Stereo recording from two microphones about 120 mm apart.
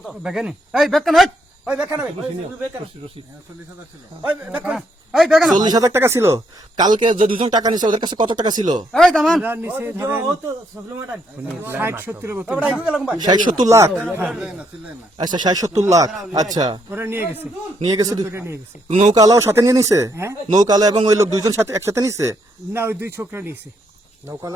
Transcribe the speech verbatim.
বেগানি এই বেগান হই ওই বেগান ওই বেগান চল্লিশ হাজার ছিল ওই বেগান এই বেগান চল্লিশ হাজার টাকা ছিল। কালকে যে দুজন টাকা নিছে ওদের কাছে কত টাকা ছিল? এই দামান নিছে ও তো সাপ্লিমেন্টাল ষাট সত্তর ষাট সত্তর লাখ। আচ্ছা ষাট সত্তর লাখ। আচ্ছা ওরা নিয়ে গেছে নিয়ে গেছে নৌকালাও সাথে নিয়ে নিছে? নৌকালা এবং ওই লোক দুইজন সাথে একসাথে নিছে না? ওই দুই ছোকরা নিছে নৌকালা।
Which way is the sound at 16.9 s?
20° right (ahead or behind).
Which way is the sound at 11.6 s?
15° right (ahead or behind).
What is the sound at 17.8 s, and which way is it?
Speech, 35° right (ahead or behind).